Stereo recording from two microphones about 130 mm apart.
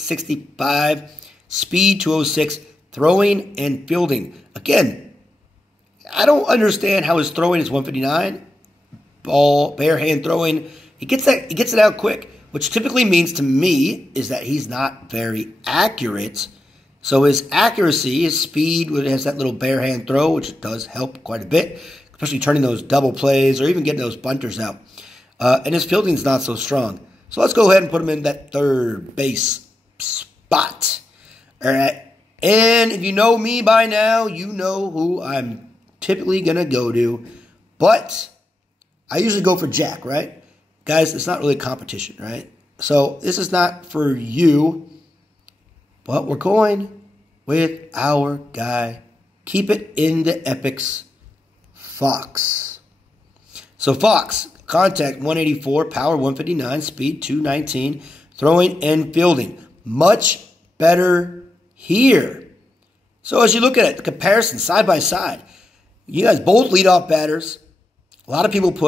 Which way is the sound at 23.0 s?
5° right (ahead or behind).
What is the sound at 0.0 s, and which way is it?
Speech, 5° right (ahead or behind).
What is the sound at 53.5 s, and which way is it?
Speech, 5° right (ahead or behind).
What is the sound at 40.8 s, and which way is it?
Speech, 5° right (ahead or behind).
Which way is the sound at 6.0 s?
Centre (ahead or behind).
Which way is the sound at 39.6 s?
20° right (ahead or behind).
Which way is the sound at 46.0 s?
10° right (ahead or behind).